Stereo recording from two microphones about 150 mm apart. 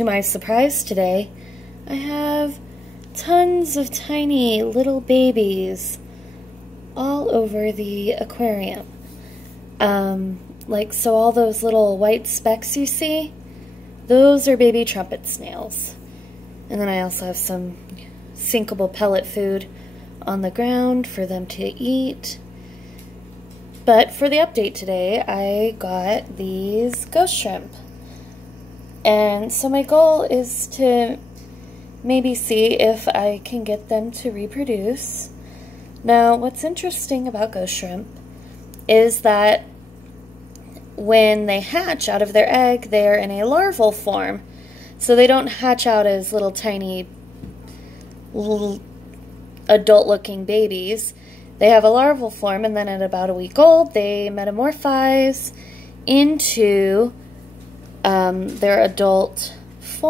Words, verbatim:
My surprise today, I have tons of tiny little babies all over the aquarium. Um, like, so all those little white specks you see, those are baby trumpet snails. And then I also have some sinkable pellet food on the ground for them to eat. But for the update today, I got these ghost shrimp. And so my goal is to maybe see if I can get them to reproduce. Now, what's interesting about ghost shrimp is that when they hatch out of their egg, they are in a larval form. So they don't hatch out as little tiny little adult-looking babies. They have a larval form, and then at about a week old, they metamorphose into Um, their adult form.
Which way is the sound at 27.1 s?
5° left (ahead or behind).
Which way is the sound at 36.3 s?
5° left (ahead or behind).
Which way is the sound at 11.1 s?
Centre (ahead or behind).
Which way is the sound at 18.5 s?
5° left (ahead or behind).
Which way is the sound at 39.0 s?
Centre (ahead or behind).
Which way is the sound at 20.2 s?
Centre (ahead or behind).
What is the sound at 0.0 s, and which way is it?
A woman's voice, centre (ahead or behind).